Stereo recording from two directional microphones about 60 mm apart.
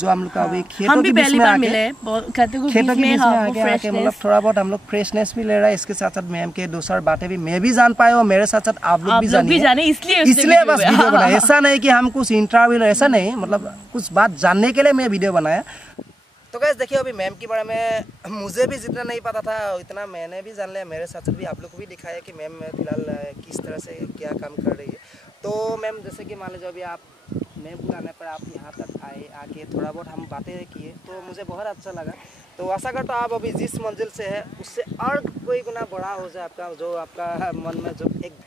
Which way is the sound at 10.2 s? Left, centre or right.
Centre.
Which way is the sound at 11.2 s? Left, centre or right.
Centre.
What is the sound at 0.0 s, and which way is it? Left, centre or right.
Speech, centre.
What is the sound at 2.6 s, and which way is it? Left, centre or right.
Speech, centre.